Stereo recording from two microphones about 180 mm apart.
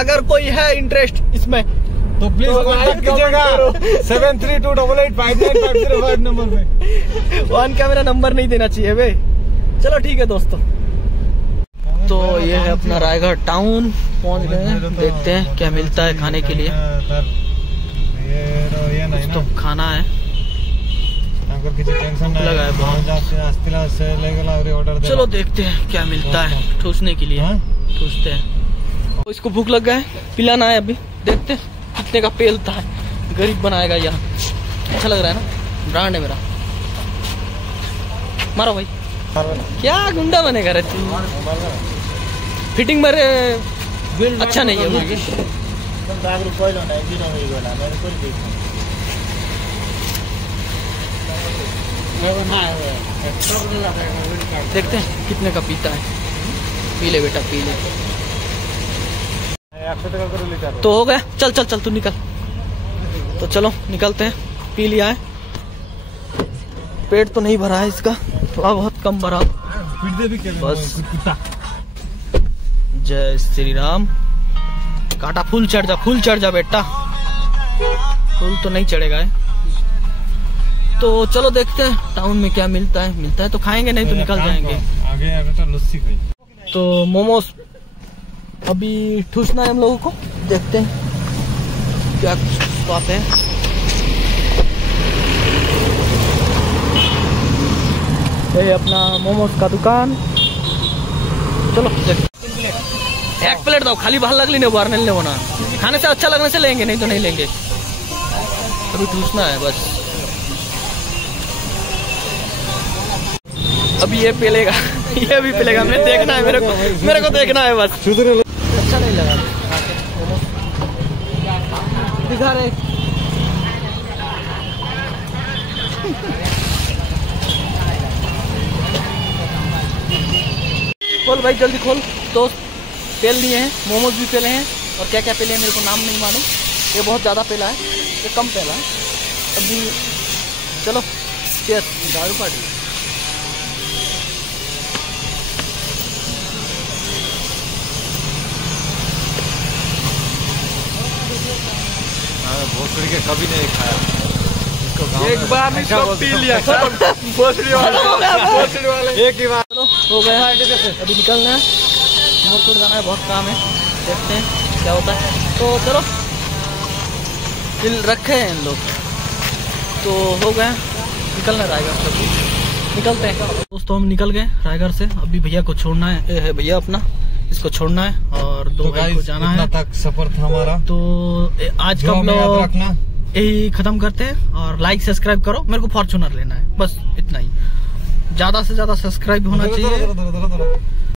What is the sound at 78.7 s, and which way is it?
Speech, centre (ahead or behind).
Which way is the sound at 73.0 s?
5° left (ahead or behind).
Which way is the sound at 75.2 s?
Centre (ahead or behind).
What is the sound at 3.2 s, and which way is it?
Speech, 15° right (ahead or behind).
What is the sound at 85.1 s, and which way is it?
Speech, 50° right (ahead or behind).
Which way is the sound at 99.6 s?
10° right (ahead or behind).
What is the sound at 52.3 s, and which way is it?
Speech, 35° right (ahead or behind).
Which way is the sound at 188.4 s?
Centre (ahead or behind).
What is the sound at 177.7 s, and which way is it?
Speech, centre (ahead or behind).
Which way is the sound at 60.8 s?
5° right (ahead or behind).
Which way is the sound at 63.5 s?
5° right (ahead or behind).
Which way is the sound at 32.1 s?
Centre (ahead or behind).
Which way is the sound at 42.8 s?
Centre (ahead or behind).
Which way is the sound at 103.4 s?
10° right (ahead or behind).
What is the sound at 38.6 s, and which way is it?
Speech, 5° right (ahead or behind).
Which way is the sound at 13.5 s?
10° right (ahead or behind).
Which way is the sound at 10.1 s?
15° left (ahead or behind).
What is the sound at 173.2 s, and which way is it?
Speech, centre (ahead or behind).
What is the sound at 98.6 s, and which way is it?
Speech, 25° right (ahead or behind).